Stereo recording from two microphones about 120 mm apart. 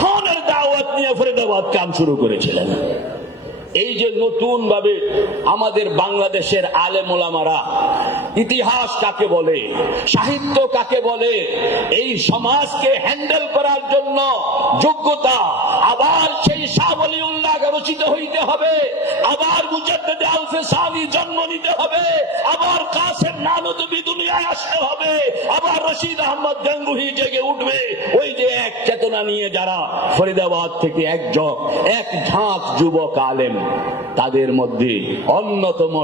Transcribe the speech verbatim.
কোরআনের দাওয়াত নিয়ে ফরিদাবাদ কাম শুরু করেছিলেন। এই যে নতুন ভাবে আমাদের বাংলাদেশের আলেম ওলামারা ইতিহাস কাকে বলে, সাহিত্য কাকে বলে, এই সমাজকে হ্যান্ডেল করার জন্য যোগ্যতা আবার সেই শাহ ওলিউল্লাহ রচিত হইতে হবে, আবার মুজাদ্দিদ আল-ফিসানি জন্ম নিতে হবে, আবার কাসেম নানতুবি দুনিয়ায় আসতে হবে, আবার রশিদ আহমদ গঙ্গুহি জেগে উঠবে। ওই যে এক চেতনা নিয়ে যারা ফরিদাবাদ থেকে একজন এক ঝাঁক যুবক আলেম, তাদের মধ্যে অন্যতম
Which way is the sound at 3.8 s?
20° right (ahead or behind).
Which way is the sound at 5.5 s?
50° right (ahead or behind).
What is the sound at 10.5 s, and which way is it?
Speech, 55° right (ahead or behind).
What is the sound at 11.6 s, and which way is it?
A man's voice, 20° right (ahead or behind).